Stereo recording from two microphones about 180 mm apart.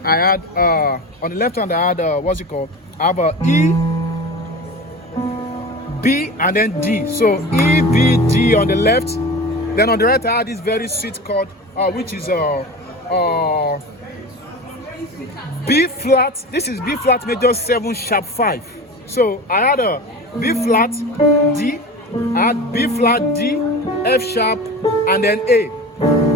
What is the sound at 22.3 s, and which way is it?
Speech, 55° left (ahead or behind).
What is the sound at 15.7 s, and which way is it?
Speech, 60° left (ahead or behind).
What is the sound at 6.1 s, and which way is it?
Speech, 50° left (ahead or behind).